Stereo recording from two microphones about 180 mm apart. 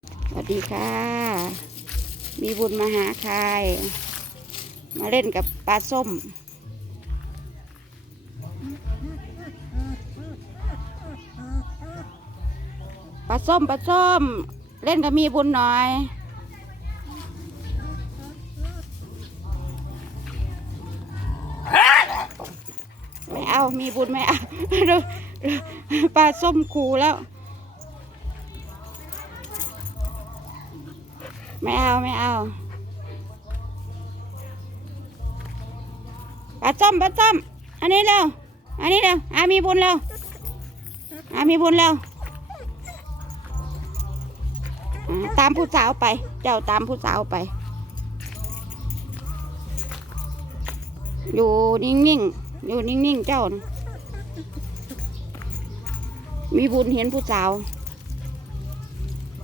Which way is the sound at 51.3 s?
20° right (ahead or behind).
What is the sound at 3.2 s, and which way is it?
Speech, 55° right (ahead or behind).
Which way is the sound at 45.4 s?
15° right (ahead or behind).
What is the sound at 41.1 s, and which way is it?
Speech, 10° right (ahead or behind).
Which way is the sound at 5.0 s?
10° right (ahead or behind).